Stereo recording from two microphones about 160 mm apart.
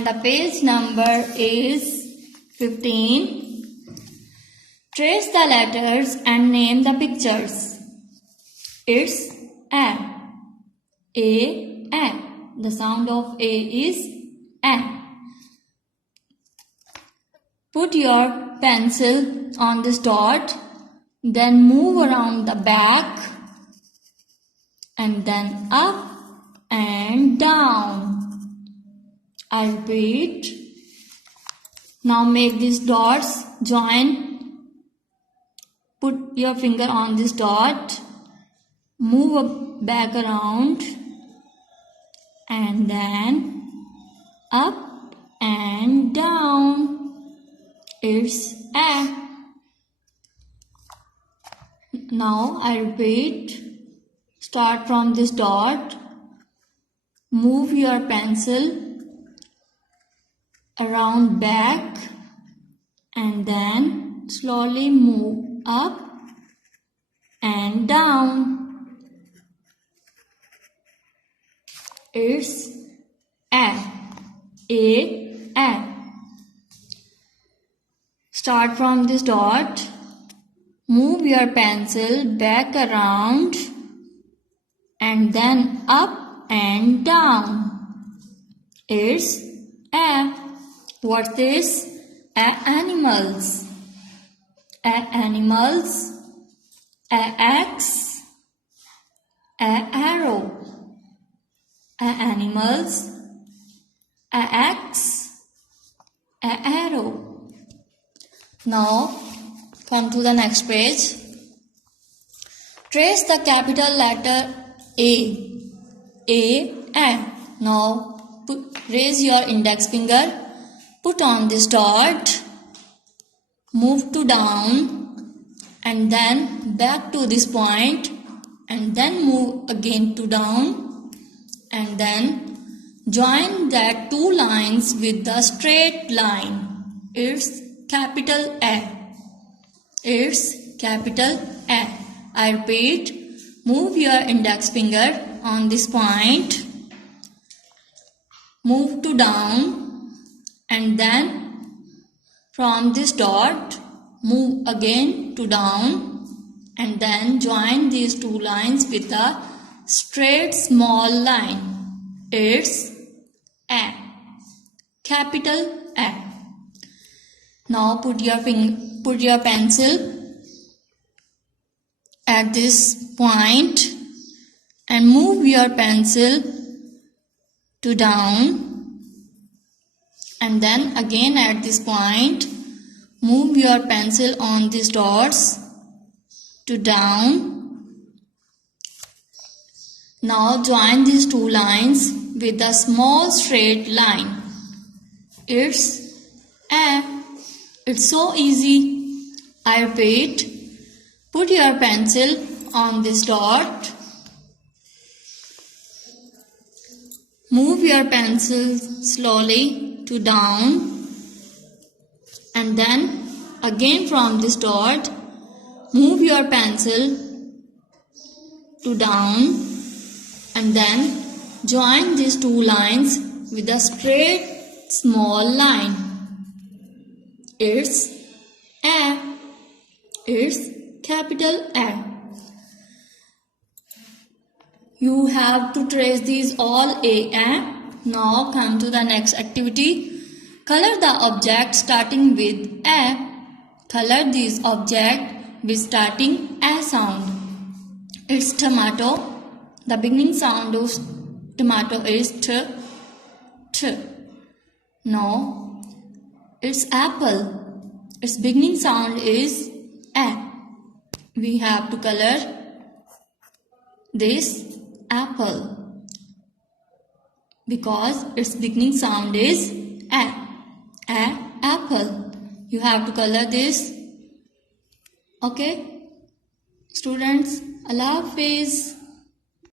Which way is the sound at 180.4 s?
45° right (ahead or behind).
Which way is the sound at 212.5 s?
40° right (ahead or behind).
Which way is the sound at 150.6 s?
50° right (ahead or behind).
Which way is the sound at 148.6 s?
45° right (ahead or behind).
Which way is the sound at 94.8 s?
50° right (ahead or behind).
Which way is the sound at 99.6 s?
55° right (ahead or behind).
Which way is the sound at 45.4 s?
35° right (ahead or behind).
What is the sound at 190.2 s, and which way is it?
A woman's voice, 45° right (ahead or behind).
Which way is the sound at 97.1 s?
50° right (ahead or behind).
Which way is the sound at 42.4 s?
35° right (ahead or behind).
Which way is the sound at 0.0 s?
50° right (ahead or behind).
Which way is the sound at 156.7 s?
45° right (ahead or behind).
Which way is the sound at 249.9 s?
55° right (ahead or behind).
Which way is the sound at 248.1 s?
50° right (ahead or behind).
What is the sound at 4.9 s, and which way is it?
A woman's voice, 40° right (ahead or behind).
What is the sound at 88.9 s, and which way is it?
A woman's voice, 40° right (ahead or behind).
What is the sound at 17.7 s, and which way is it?
A woman's voice, 35° right (ahead or behind).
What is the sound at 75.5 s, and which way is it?
Music, 40° right (ahead or behind).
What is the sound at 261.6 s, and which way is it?
A woman's voice, 45° right (ahead or behind).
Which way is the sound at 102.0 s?
50° right (ahead or behind).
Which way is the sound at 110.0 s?
45° right (ahead or behind).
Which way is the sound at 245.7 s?
45° right (ahead or behind).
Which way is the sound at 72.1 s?
40° right (ahead or behind).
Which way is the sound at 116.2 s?
45° right (ahead or behind).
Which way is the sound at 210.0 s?
50° right (ahead or behind).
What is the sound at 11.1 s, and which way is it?
A woman's voice, 45° right (ahead or behind).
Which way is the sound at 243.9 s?
55° right (ahead or behind).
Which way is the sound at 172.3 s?
45° right (ahead or behind).